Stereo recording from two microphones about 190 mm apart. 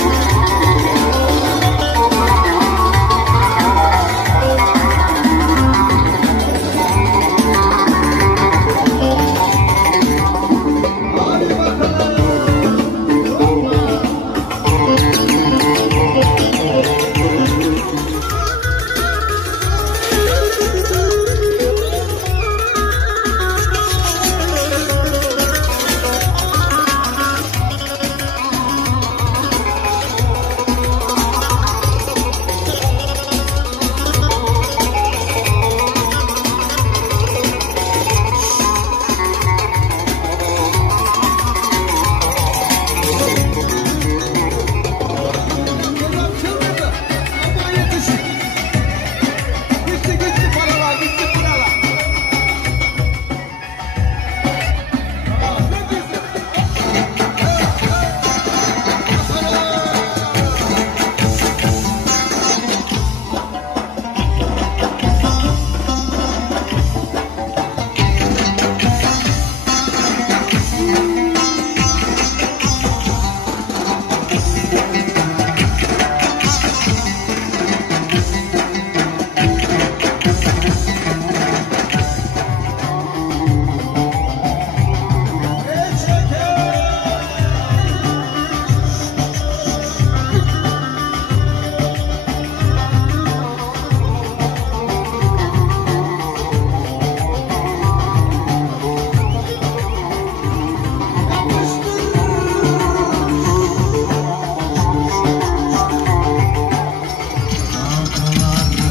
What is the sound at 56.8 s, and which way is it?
Music, 60° right (ahead or behind).